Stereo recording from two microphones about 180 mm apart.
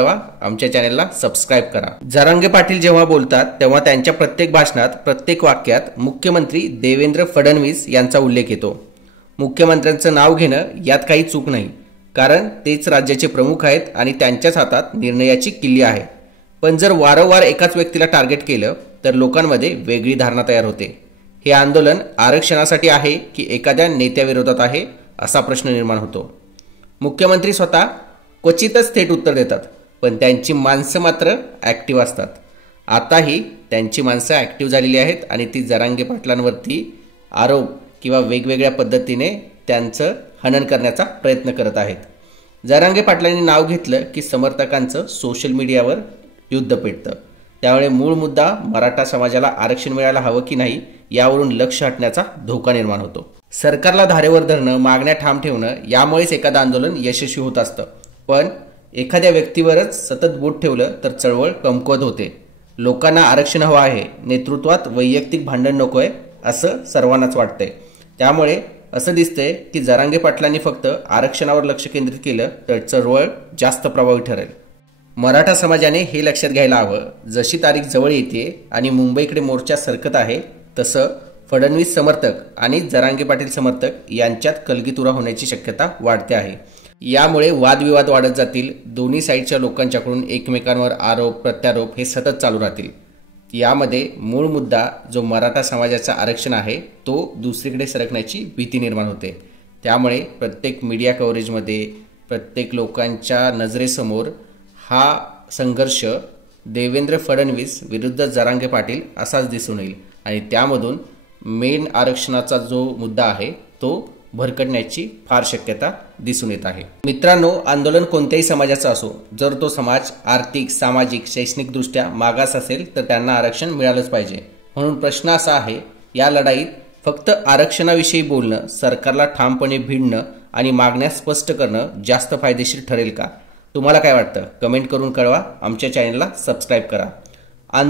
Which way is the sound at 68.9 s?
45° right (ahead or behind).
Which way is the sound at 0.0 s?
40° right (ahead or behind).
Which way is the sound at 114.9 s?
45° right (ahead or behind).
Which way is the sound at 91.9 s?
40° right (ahead or behind).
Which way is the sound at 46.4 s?
40° right (ahead or behind).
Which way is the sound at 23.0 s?
45° right (ahead or behind).